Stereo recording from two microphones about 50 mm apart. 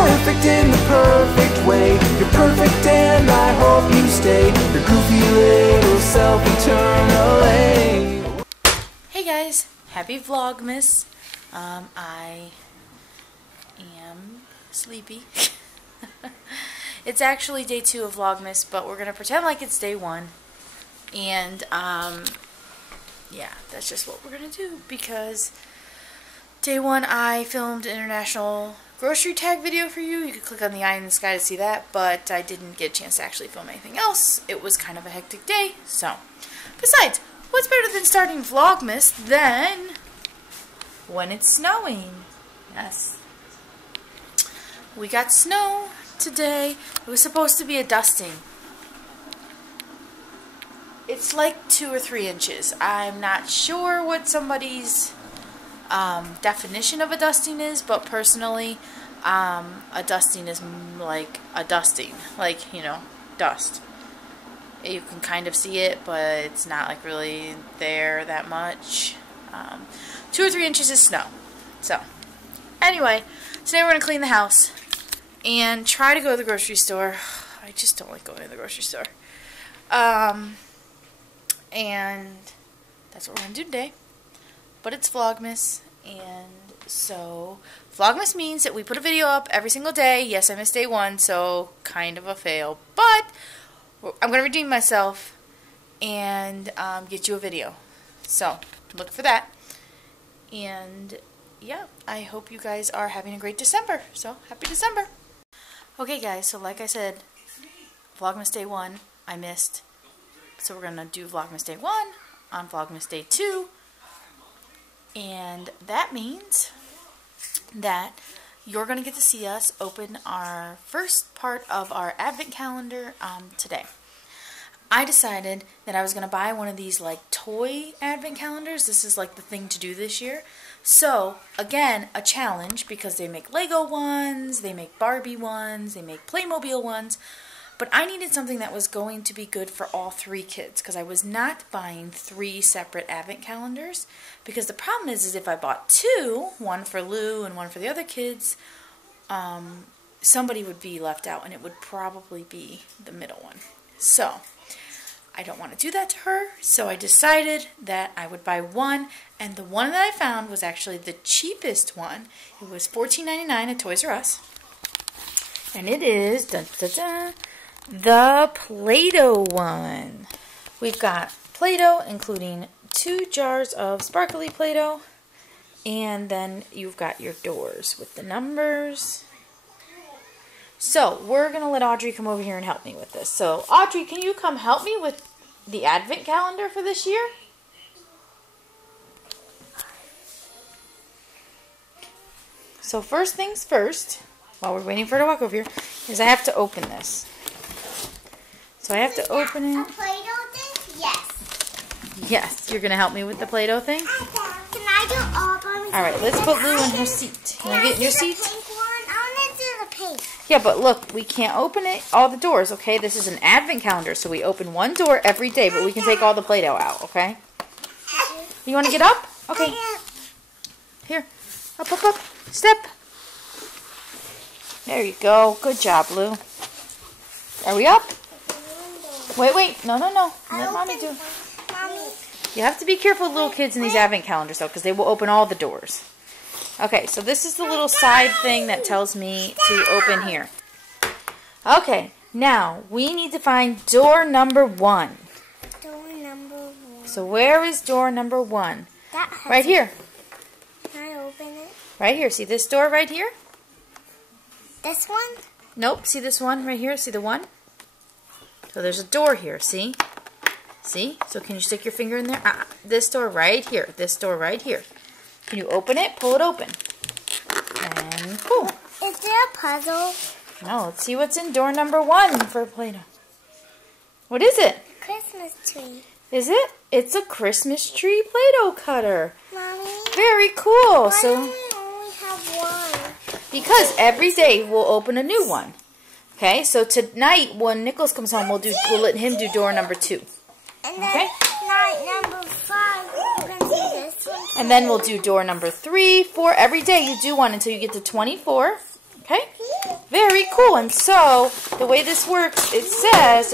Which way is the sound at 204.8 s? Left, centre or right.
Centre.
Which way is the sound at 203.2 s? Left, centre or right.
Centre.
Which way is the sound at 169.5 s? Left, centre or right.
Centre.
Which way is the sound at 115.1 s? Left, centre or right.
Centre.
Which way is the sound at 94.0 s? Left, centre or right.
Centre.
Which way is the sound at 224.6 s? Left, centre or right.
Centre.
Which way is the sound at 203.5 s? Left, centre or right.
Left.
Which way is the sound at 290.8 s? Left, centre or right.
Left.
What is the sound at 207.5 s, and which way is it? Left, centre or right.
A child's voice, centre.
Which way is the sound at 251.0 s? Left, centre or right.
Left.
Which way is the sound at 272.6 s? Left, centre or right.
Centre.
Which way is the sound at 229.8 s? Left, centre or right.
Left.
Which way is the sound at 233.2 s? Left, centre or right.
Left.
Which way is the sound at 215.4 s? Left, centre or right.
Left.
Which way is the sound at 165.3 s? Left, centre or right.
Right.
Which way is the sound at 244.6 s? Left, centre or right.
Left.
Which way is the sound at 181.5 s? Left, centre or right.
Centre.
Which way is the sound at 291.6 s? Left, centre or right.
Left.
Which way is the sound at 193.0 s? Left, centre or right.
Centre.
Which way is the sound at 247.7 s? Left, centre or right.
Centre.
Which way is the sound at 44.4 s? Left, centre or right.
Centre.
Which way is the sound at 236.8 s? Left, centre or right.
Left.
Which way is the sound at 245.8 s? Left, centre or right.
Left.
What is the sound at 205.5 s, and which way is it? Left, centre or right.
Music, left.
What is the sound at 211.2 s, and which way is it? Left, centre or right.
Speech, left.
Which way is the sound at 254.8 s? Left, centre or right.
Left.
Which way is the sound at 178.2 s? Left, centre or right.
Centre.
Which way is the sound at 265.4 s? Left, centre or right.
Left.